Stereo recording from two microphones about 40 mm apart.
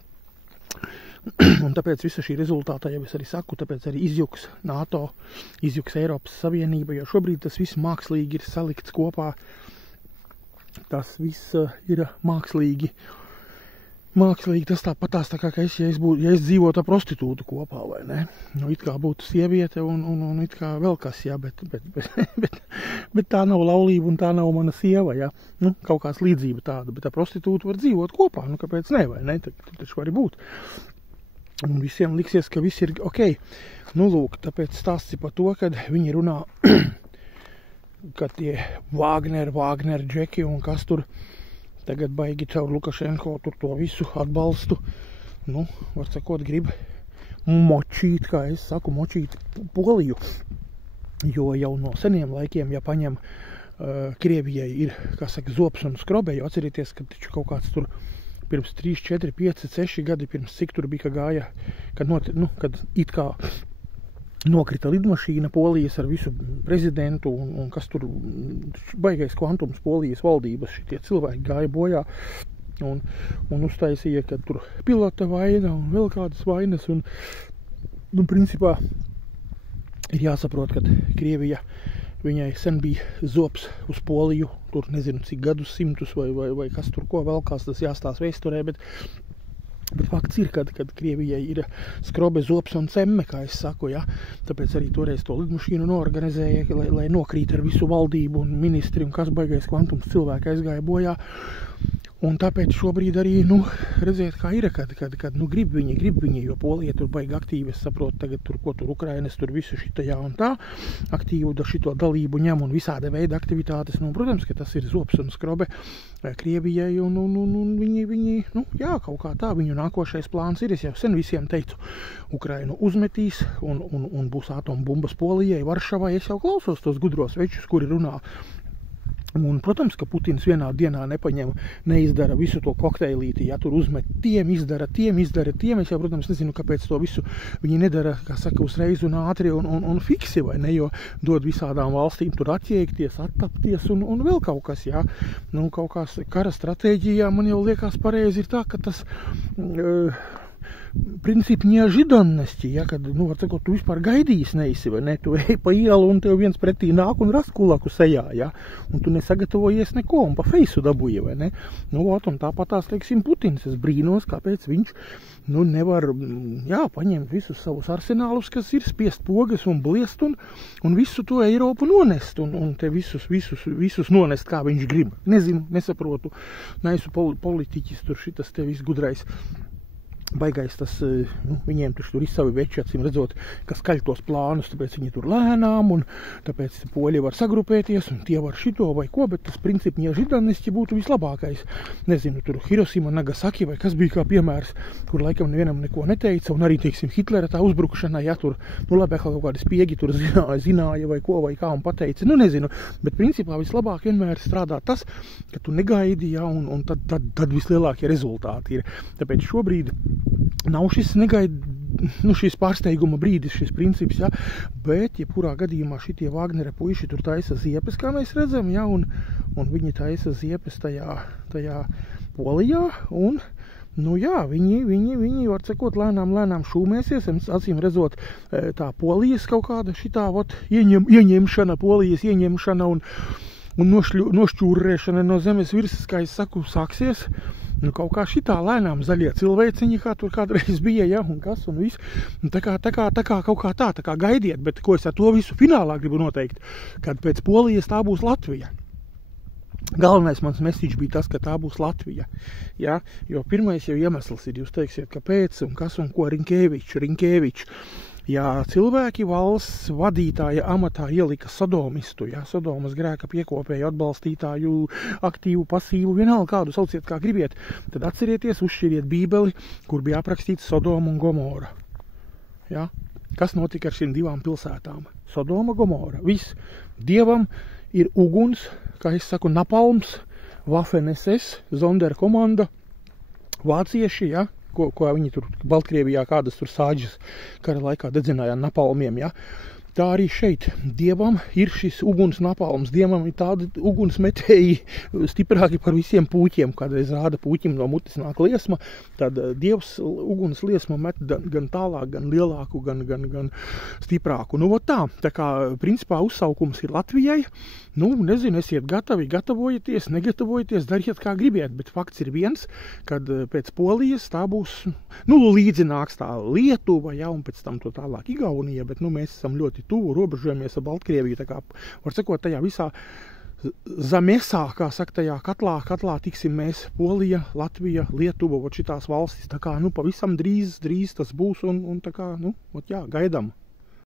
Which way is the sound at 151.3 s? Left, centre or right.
Right.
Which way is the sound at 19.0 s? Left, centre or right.
Centre.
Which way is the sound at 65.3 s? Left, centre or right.
Right.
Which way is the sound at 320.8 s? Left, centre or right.
Centre.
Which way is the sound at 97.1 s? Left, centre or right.
Centre.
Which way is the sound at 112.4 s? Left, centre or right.
Centre.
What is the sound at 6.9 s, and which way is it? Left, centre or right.
Speech, left.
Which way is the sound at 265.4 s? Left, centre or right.
Right.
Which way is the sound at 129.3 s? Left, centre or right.
Right.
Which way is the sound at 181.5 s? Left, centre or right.
Right.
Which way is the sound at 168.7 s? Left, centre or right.
Left.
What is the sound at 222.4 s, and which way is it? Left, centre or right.
Speech, left.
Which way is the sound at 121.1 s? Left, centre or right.
Centre.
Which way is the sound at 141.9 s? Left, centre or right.
Centre.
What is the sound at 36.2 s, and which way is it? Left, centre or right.
Throat clearing, right.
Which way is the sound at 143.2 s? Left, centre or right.
Right.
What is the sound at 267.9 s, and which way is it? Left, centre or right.
Speech, right.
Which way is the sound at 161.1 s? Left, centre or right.
Right.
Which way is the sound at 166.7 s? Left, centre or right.
Left.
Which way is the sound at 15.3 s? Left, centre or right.
Left.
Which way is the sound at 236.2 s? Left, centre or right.
Centre.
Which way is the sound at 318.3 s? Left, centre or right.
Left.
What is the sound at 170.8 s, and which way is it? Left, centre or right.
Speech, centre.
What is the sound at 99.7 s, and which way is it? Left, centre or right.
Speech, right.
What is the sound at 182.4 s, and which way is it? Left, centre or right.
Speech, right.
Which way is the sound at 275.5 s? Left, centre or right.
Right.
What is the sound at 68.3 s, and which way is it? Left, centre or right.
Speech, right.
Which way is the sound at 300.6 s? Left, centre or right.
Left.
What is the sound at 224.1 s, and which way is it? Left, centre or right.
Speech, left.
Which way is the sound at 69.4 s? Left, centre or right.
Right.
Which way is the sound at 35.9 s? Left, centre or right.
Right.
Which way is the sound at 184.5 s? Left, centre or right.
Right.